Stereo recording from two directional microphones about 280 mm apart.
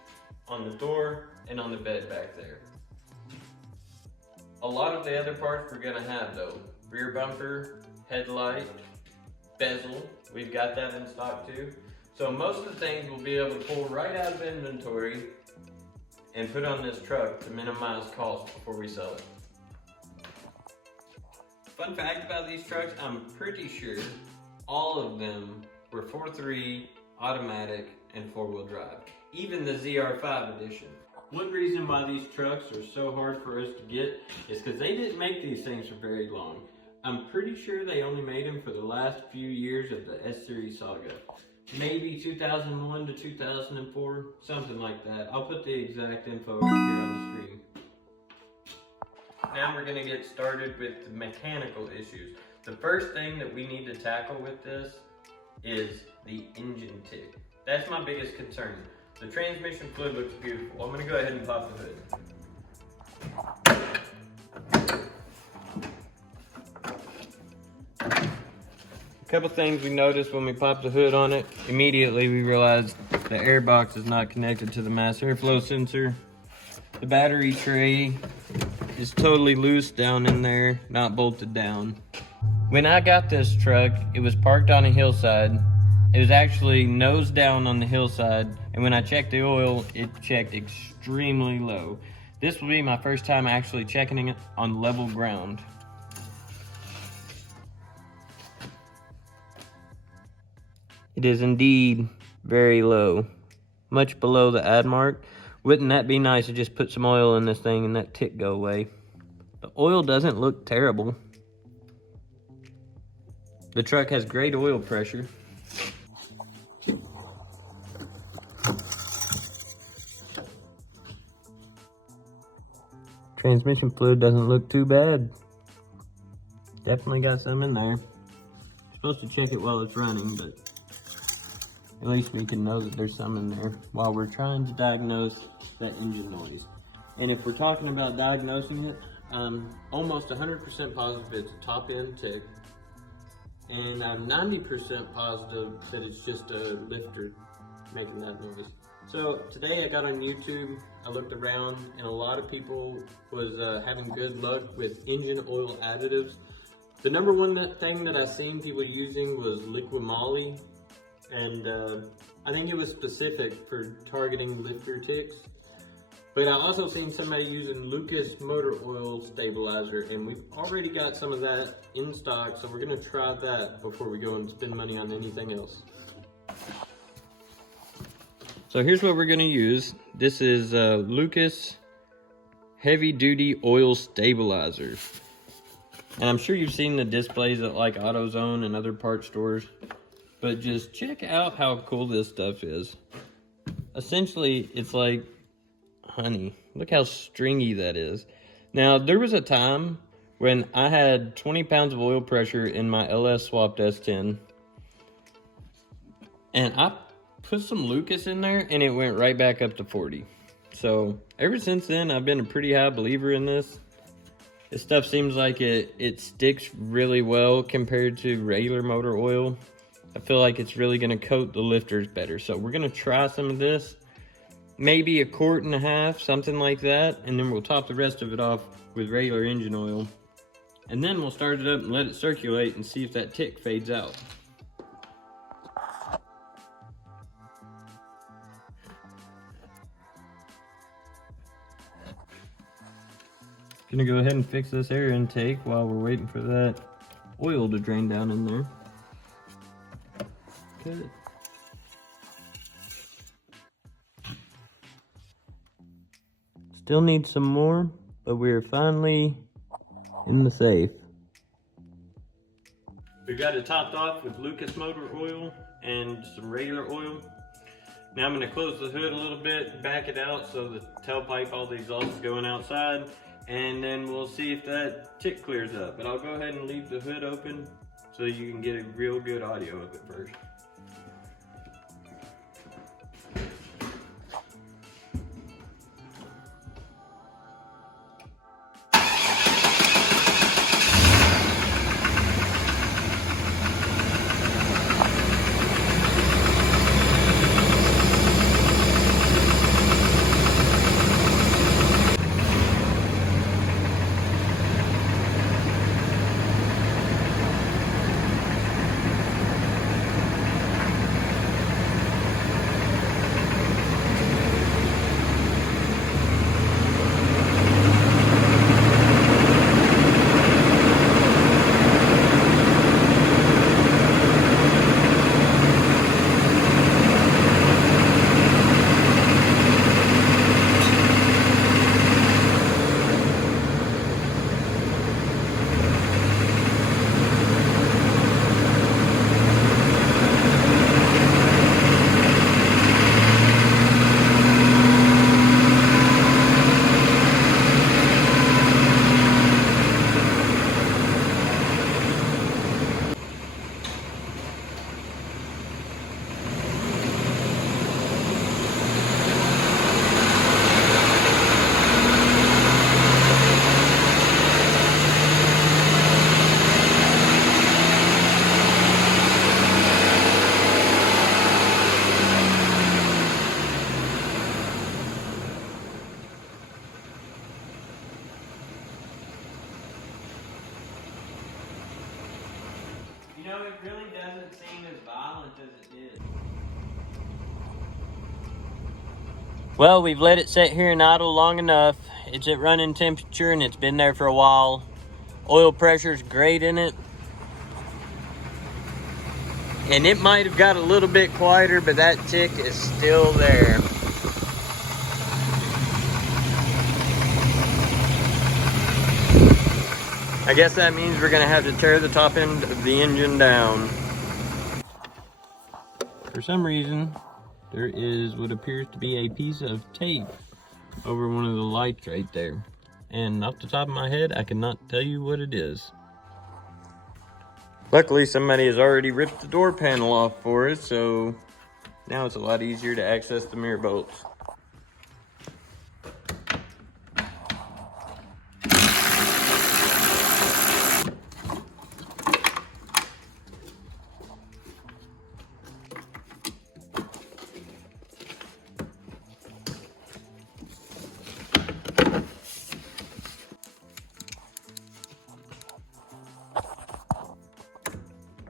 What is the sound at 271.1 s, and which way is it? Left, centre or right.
Speech, centre.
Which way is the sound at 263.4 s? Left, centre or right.
Right.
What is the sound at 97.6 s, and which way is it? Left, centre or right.
Music, centre.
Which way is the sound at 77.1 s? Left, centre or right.
Right.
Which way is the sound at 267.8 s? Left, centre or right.
Centre.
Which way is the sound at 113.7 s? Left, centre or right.
Centre.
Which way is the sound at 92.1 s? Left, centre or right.
Right.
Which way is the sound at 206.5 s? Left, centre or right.
Right.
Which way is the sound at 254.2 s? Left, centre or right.
Centre.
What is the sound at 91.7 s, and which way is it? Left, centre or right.
Music, right.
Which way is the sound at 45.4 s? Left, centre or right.
Centre.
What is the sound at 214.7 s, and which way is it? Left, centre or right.
Speech, right.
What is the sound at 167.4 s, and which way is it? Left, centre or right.
A man's voice, centre.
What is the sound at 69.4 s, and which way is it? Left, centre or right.
Speech, right.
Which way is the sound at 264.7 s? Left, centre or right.
Centre.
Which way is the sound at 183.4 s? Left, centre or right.
Right.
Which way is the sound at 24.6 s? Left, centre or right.
Centre.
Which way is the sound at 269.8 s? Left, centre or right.
Right.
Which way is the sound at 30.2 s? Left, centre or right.
Right.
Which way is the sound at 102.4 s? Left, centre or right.
Centre.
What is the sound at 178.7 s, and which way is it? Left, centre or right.
Speech, right.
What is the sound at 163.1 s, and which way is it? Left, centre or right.
A man's voice, centre.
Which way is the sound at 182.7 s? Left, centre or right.
Right.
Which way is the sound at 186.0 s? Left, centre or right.
Right.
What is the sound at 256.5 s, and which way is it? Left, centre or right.
Speech, centre.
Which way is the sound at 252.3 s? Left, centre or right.
Centre.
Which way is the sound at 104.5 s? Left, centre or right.
Centre.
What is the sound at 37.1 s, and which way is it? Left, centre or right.
Speech, centre.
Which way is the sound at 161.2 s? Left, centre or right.
Centre.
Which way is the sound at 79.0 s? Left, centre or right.
Right.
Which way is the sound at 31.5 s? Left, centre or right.
Centre.